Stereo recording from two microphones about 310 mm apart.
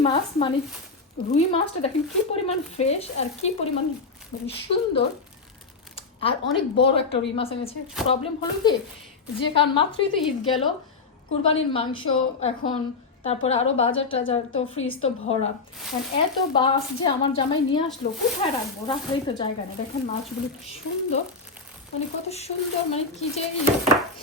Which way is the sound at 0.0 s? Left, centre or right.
Centre.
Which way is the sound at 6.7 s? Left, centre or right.
Centre.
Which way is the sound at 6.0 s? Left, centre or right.
Centre.